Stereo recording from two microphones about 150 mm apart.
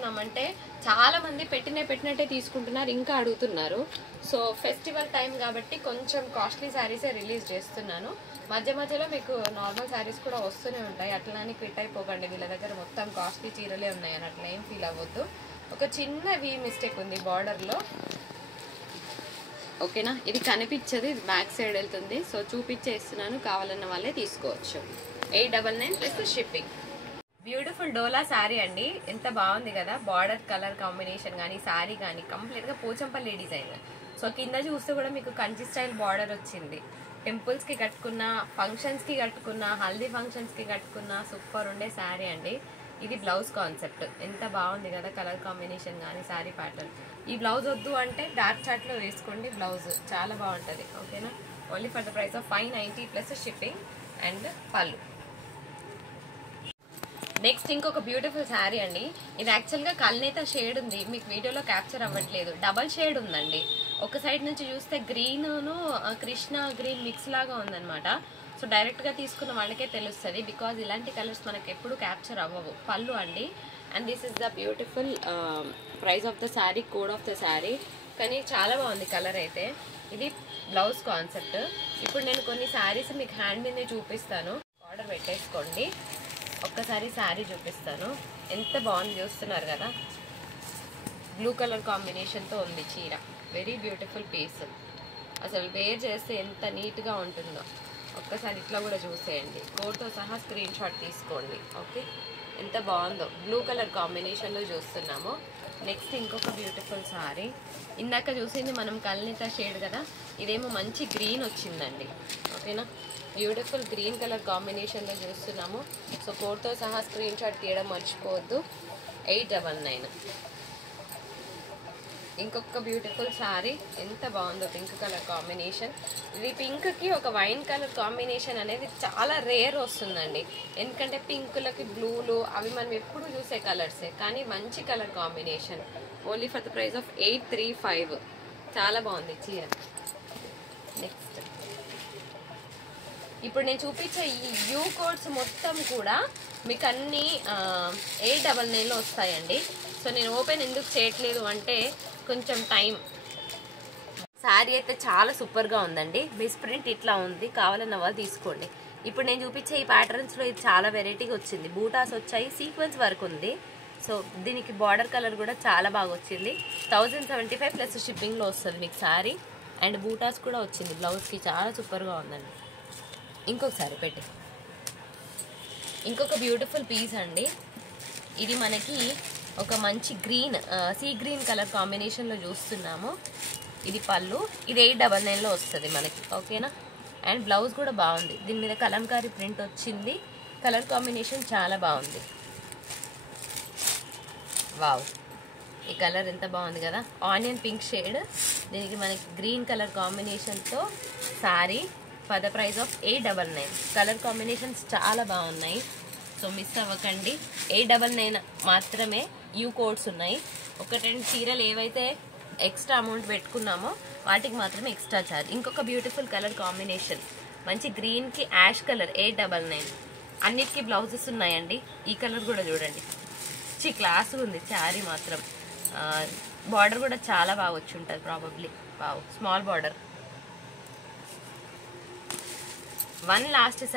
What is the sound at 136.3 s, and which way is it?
Speech, 5° right (ahead or behind).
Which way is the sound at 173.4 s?
25° right (ahead or behind).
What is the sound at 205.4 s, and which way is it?
A woman's voice, 45° right (ahead or behind).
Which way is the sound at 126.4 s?
10° right (ahead or behind).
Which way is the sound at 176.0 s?
40° right (ahead or behind).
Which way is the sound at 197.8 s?
25° right (ahead or behind).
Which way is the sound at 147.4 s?
15° right (ahead or behind).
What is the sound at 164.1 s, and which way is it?
A woman's voice, 15° right (ahead or behind).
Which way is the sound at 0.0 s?
10° right (ahead or behind).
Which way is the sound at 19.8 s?
5° left (ahead or behind).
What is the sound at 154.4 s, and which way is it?
A woman's voice, 25° right (ahead or behind).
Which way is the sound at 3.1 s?
30° right (ahead or behind).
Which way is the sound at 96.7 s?
15° right (ahead or behind).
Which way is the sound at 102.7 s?
10° right (ahead or behind).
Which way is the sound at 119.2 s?
25° right (ahead or behind).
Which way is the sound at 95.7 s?
60° right (ahead or behind).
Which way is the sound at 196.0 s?
20° right (ahead or behind).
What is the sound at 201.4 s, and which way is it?
Speech, 15° right (ahead or behind).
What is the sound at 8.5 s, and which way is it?
A woman's voice, 20° right (ahead or behind).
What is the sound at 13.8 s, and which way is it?
A woman's voice, 15° right (ahead or behind).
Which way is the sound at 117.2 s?
20° right (ahead or behind).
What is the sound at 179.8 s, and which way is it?
A woman's voice, 30° right (ahead or behind).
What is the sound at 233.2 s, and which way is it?
Speech, 10° right (ahead or behind).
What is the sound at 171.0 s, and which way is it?
A woman's voice, 25° right (ahead or behind).